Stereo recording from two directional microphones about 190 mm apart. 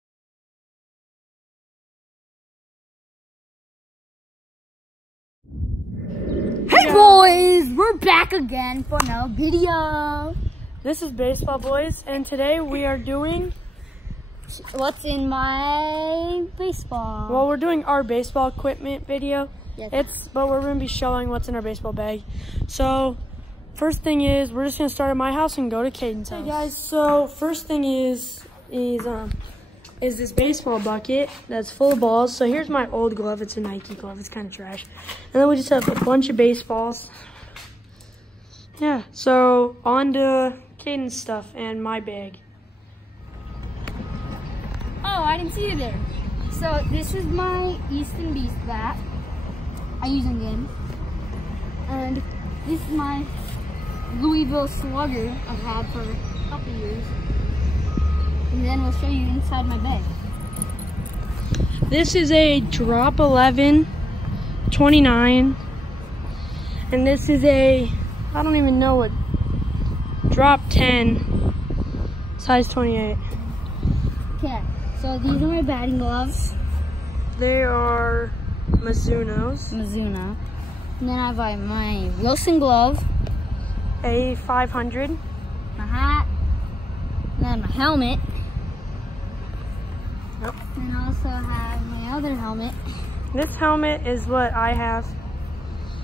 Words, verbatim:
Hey yeah. boys, we're back again for another video. This is Baseball Boys, and today we are doing what's in my baseball. Well, we're doing our baseball equipment video. Yes. It's but we're going to be showing what's in our baseball bag. So, first thing is we're just going to start at my house and go to Caden's house. Hey guys, so first thing is is um is this baseball bucket that's full of balls. So here's my old glove. It's a Nike glove. It's kind of trash. And then we just have a bunch of baseballs. Yeah, so on to Caden's stuff and my bag. Oh, I didn't see you there. So this is my Easton Beast bat I use in game. And this is my Louisville Slugger I've had for a couple years. And then we'll show you inside my bag. This is a Drop eleven twenty-nine. And this is a, I don't even know what, Drop ten, size twenty-eight. Okay, so these are my batting gloves. They are Mizuno's. Mizuno. And then I have my Wilson glove. A five hundred. My hat. And then my helmet. Yep. And I also have my other helmet. This helmet is what I have.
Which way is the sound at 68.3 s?
15° right (ahead or behind).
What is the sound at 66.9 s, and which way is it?
A woman's voice, 10° right (ahead or behind).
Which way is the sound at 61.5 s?
Centre (ahead or behind).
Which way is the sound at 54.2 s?
20° left (ahead or behind).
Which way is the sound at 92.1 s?
20° left (ahead or behind).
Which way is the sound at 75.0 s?
15° left (ahead or behind).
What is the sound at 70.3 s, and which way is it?
Speech, 5° right (ahead or behind).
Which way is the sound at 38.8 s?
5° left (ahead or behind).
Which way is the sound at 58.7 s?
Centre (ahead or behind).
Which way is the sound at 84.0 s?
15° left (ahead or behind).